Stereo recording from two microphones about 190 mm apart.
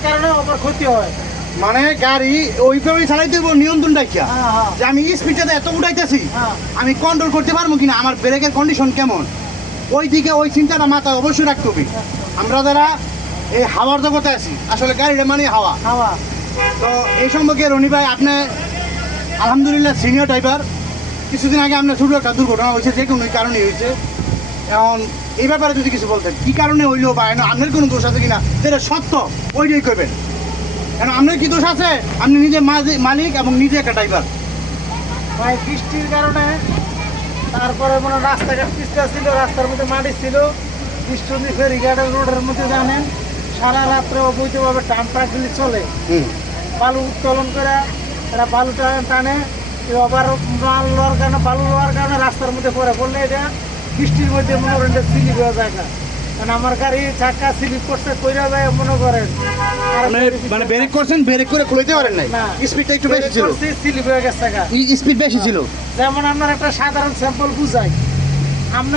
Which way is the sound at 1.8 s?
10° right (ahead or behind).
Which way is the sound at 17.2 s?
15° right (ahead or behind).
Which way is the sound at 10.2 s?
20° right (ahead or behind).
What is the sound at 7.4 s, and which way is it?
A man's voice, 20° right (ahead or behind).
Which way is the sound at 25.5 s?
20° right (ahead or behind).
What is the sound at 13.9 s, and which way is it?
A man's voice, 20° right (ahead or behind).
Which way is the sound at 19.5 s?
15° right (ahead or behind).